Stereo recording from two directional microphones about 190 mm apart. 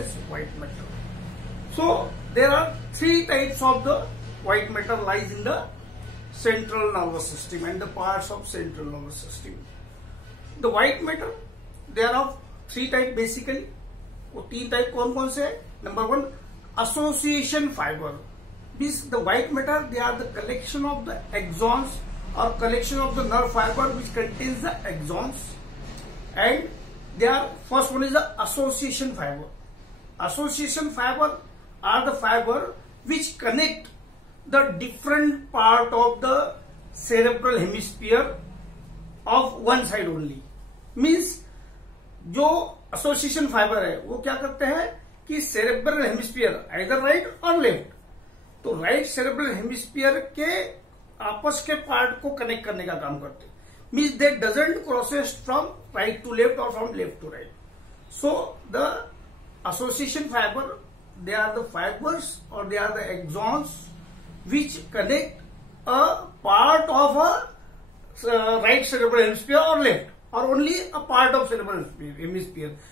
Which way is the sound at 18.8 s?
15° left (ahead or behind).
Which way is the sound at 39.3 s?
10° left (ahead or behind).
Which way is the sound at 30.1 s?
10° left (ahead or behind).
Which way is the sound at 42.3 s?
10° left (ahead or behind).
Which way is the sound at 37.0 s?
10° left (ahead or behind).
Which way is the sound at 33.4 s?
10° left (ahead or behind).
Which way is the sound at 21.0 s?
10° left (ahead or behind).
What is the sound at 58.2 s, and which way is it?
A man's voice, 10° left (ahead or behind).